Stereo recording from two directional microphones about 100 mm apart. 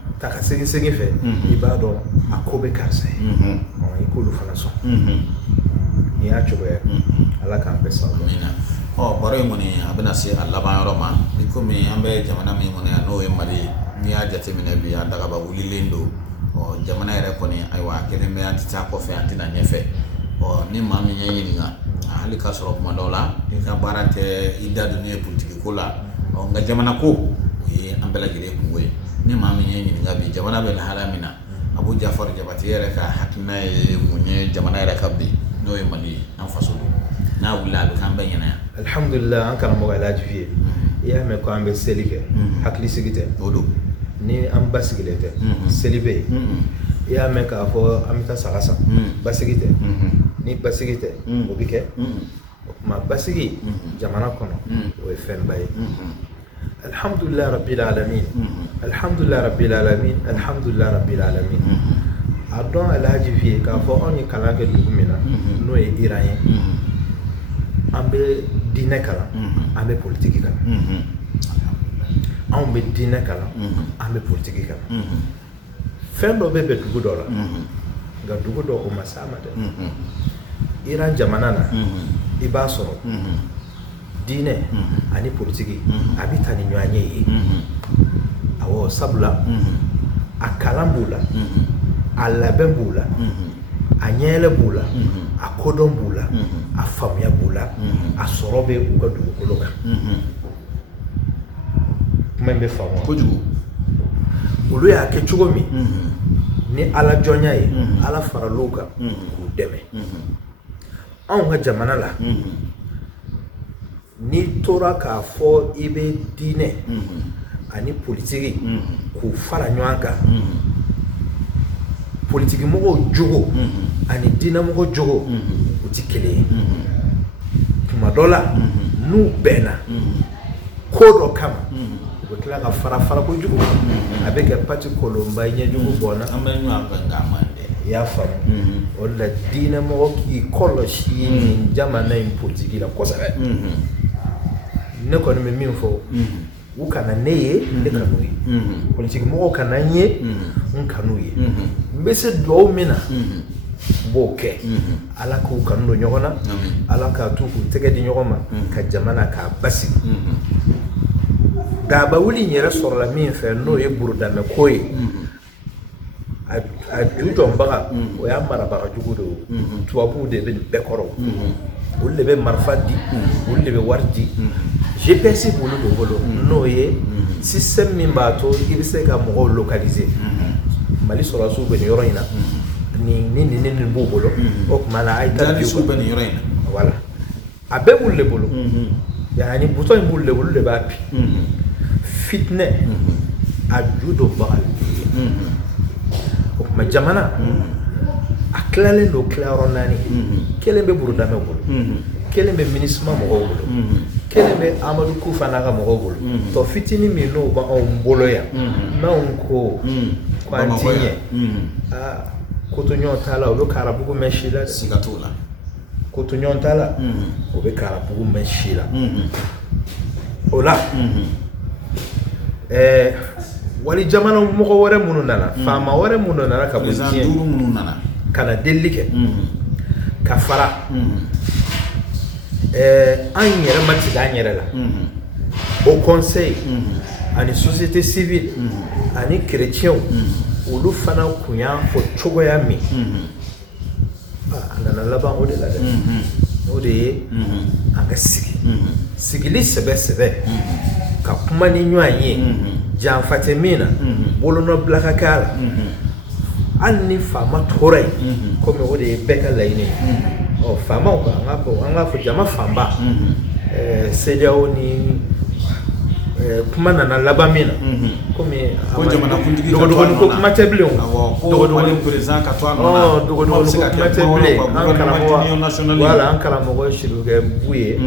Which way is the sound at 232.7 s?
20° right (ahead or behind).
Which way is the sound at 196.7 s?
20° right (ahead or behind).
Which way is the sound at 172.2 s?
20° right (ahead or behind).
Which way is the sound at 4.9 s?
40° left (ahead or behind).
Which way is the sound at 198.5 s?
15° right (ahead or behind).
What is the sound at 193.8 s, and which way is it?
Speech, 15° right (ahead or behind).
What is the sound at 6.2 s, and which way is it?
A man's voice, 15° right (ahead or behind).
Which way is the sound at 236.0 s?
15° right (ahead or behind).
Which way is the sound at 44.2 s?
10° right (ahead or behind).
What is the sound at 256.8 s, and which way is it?
A man's voice, 20° right (ahead or behind).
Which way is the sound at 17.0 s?
30° left (ahead or behind).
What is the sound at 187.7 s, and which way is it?
Speech, 15° right (ahead or behind).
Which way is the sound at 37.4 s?
25° left (ahead or behind).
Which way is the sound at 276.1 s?
15° right (ahead or behind).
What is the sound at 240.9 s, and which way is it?
Speech, 15° right (ahead or behind).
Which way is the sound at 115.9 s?
20° right (ahead or behind).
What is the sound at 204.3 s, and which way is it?
A man's voice, 15° right (ahead or behind).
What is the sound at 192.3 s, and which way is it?
A man's voice, 20° right (ahead or behind).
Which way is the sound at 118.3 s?
20° right (ahead or behind).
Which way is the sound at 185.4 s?
35° left (ahead or behind).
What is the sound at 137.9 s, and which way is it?
A man's voice, 15° right (ahead or behind).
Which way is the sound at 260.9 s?
15° right (ahead or behind).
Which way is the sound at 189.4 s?
15° right (ahead or behind).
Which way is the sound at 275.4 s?
30° left (ahead or behind).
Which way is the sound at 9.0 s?
30° left (ahead or behind).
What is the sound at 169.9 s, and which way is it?
A man's voice, 10° right (ahead or behind).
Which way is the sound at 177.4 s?
20° right (ahead or behind).